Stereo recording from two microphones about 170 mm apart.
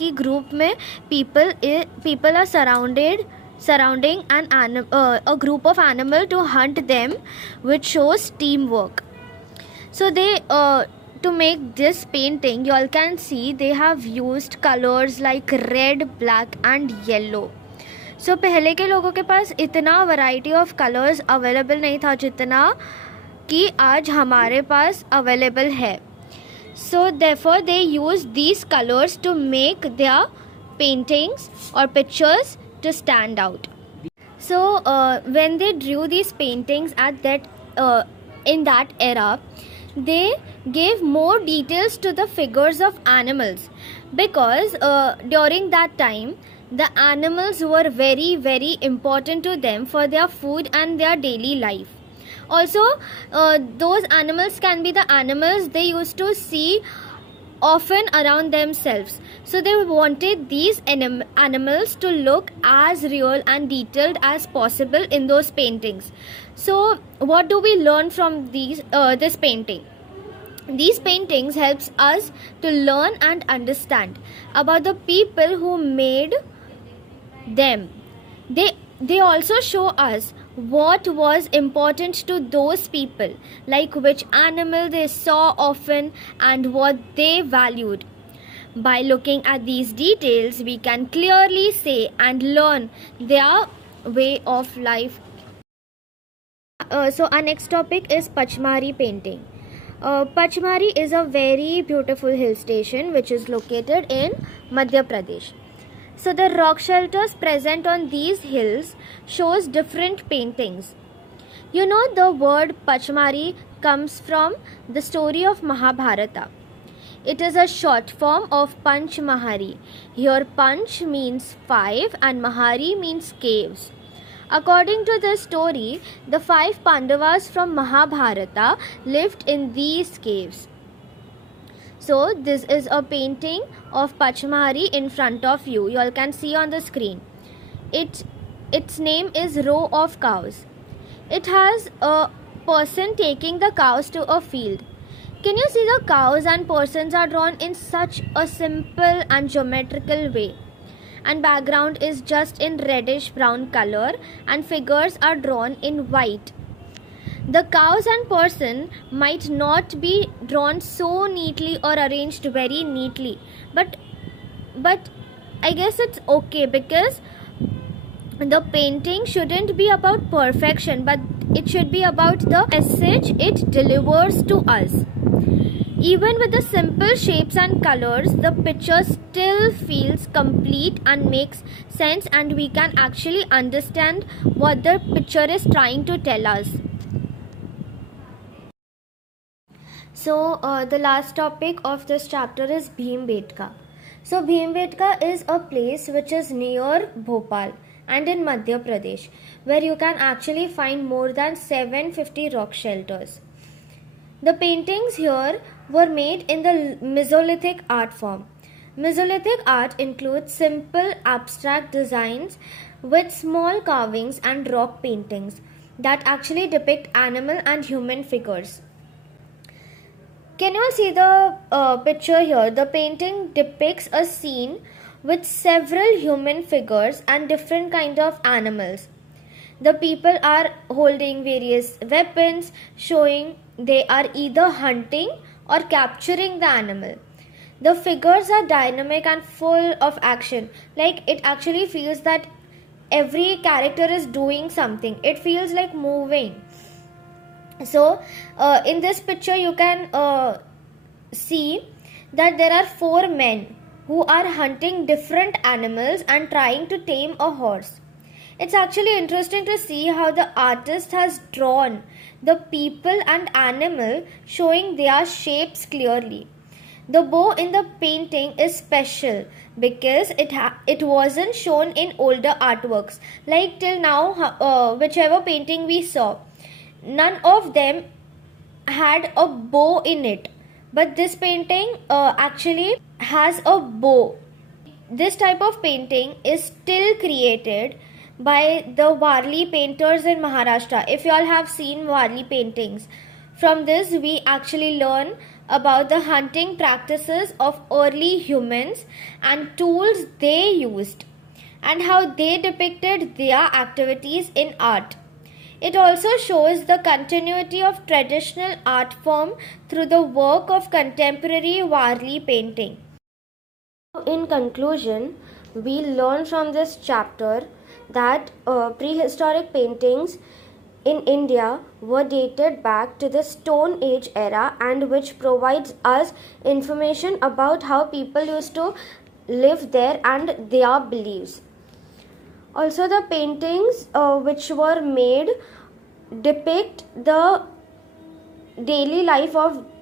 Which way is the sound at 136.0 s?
25° right (ahead or behind).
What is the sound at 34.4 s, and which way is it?
A woman's voice, 15° right (ahead or behind).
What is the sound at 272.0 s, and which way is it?
A woman's voice, 25° right (ahead or behind).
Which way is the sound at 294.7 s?
20° right (ahead or behind).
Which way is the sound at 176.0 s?
30° right (ahead or behind).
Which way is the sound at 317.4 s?
10° right (ahead or behind).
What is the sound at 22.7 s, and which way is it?
A woman's voice, 35° right (ahead or behind).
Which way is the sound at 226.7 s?
20° right (ahead or behind).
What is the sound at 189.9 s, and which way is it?
A woman's voice, 15° right (ahead or behind).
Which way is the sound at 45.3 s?
20° right (ahead or behind).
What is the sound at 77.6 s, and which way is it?
A woman's voice, 30° right (ahead or behind).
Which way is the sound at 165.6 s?
25° right (ahead or behind).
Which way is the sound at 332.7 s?
10° right (ahead or behind).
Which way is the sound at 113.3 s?
25° right (ahead or behind).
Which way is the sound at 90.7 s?
35° right (ahead or behind).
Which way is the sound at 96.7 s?
10° right (ahead or behind).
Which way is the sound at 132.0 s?
20° right (ahead or behind).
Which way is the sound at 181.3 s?
25° right (ahead or behind).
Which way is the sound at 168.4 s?
30° right (ahead or behind).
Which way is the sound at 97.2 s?
15° right (ahead or behind).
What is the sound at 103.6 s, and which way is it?
A woman's voice, 25° right (ahead or behind).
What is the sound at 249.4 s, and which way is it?
A woman's voice, 20° right (ahead or behind).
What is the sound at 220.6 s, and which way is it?
A woman's voice, 20° right (ahead or behind).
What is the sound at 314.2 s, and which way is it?
A woman's voice, 15° right (ahead or behind).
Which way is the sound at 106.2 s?
15° right (ahead or behind).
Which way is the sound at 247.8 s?
20° right (ahead or behind).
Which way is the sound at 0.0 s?
40° right (ahead or behind).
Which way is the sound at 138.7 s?
25° right (ahead or behind).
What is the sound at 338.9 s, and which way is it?
A woman's voice, 10° right (ahead or behind).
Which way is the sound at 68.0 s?
20° right (ahead or behind).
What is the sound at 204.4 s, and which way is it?
A woman's voice, 20° right (ahead or behind).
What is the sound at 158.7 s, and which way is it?
A woman's voice, 25° right (ahead or behind).